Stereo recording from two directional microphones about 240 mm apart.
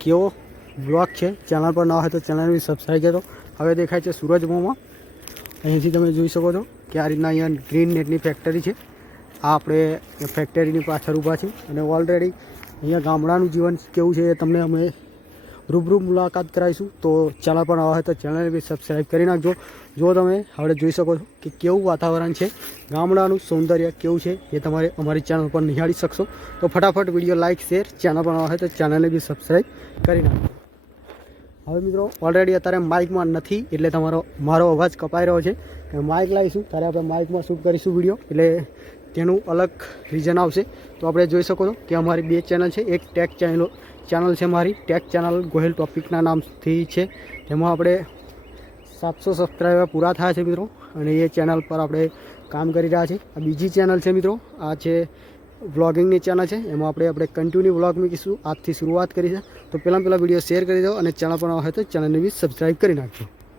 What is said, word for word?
કેવો બ્લોગ છે. ચેનલ પર ના હોય તો ચેનલને સબસ્ક્રાઈબ કરો. હવે દેખાય છે સૂરજમોમાં. અહીંથી તમે જોઈ શકો છો કે આ રીતના અહીંયા ગ્રીન નેટની ફેક્ટરી છે. આ આપણે ફેક્ટરીની પાછળ ઊભા છે અને ઓલરેડી અહીંયા ગામડાનું જીવન કેવું છે એ તમને અમે રૂબરૂ મુલાકાત કરાવીશું. તો ચેનલ પર નવા હોય તો ચેનલને બી સબસ્ક્રાઈબ કરી નાખજો. જો તમે હવે જોઈ શકો છો કે કેવું વાતાવરણ છે, ગામડાનું સૌંદર્ય કેવું છે એ તમારે અમારી ચેનલ પર નિહાળી શકશો. તો ફટાફટ વિડીયો લાઇક શેર, ચેનલ પર નવા હોય તો ચેનલને બી સબસ્ક્રાઈબ કરી નાખજો. હવે મિત્રો ઓલરેડી અત્યારે માઇકમાં નથી એટલે તમારો મારો અવાજ કપાઈ રહ્યો છે. માઇક લાવીશું ત્યારે આપણે માઇકમાં શૂટ કરીશું વિડીયો, એટલે તેનું અલગ રીઝન આવશે. તો આપણે જોઈ શકો છો કે અમારી બે ચેનલ છે. એક ટેક ચેનલ ચેનલ છે મારી ટેક ચેનલ ગોહિલ ટોપિકના નામથી છે. તેમાં આપણે સાતસો સબસ્ક્રાઈબર પૂરા થયા છે મિત્રો, અને એ ચેનલ પર આપણે કામ કરી રહ્યા છીએ. આ બીજી ચેનલ છે મિત્રો, આ છે વ્લોગિંગની ચેનલ છે. એમાં આપણે આપણે કન્ટિન્યુ વ્લોગ મૂકીશું. આજથી શરૂઆત કરી છે. તો પહેલાં પહેલાં વિડીયો શેર કરી દો અને ચેનલ પર ન હોય તો ચેનલને બી સબસ્ક્રાઈબ કરી નાખજો.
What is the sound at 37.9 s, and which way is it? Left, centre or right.
Speech, centre.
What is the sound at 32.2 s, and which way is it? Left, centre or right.
Speech, centre.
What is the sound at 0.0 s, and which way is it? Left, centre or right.
A man's voice, centre.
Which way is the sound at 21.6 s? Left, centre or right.
Centre.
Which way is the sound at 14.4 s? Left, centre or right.
Left.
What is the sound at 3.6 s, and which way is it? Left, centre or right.
Speech, centre.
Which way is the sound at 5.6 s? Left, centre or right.
Left.